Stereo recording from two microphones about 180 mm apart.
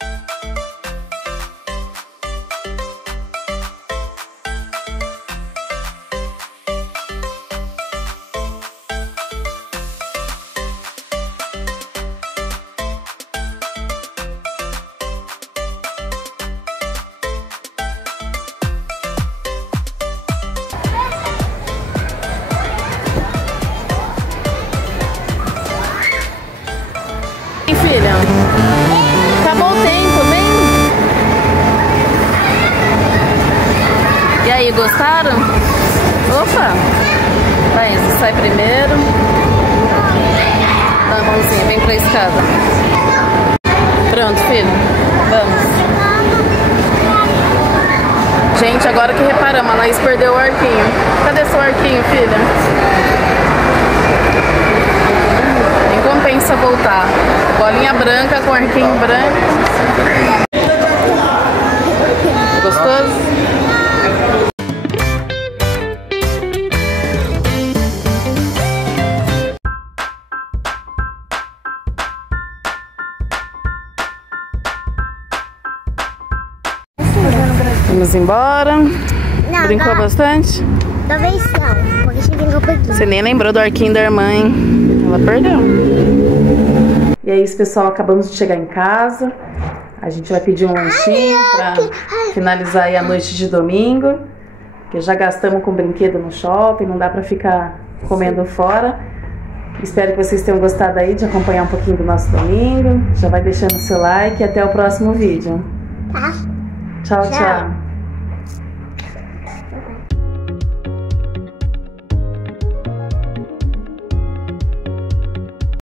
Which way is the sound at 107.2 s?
5° left (ahead or behind).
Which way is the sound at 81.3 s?
20° left (ahead or behind).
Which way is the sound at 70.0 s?
Centre (ahead or behind).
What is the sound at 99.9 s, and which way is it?
A woman's voice, 15° right (ahead or behind).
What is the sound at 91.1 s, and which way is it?
A child's voice, 55° right (ahead or behind).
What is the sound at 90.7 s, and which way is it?
A child's voice, 70° right (ahead or behind).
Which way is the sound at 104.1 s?
15° right (ahead or behind).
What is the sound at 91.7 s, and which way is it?
Speech, 20° right (ahead or behind).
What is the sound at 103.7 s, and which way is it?
Speech, centre (ahead or behind).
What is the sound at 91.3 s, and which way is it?
A child's voice, 30° right (ahead or behind).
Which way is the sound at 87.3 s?
10° right (ahead or behind).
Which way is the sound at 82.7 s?
Centre (ahead or behind).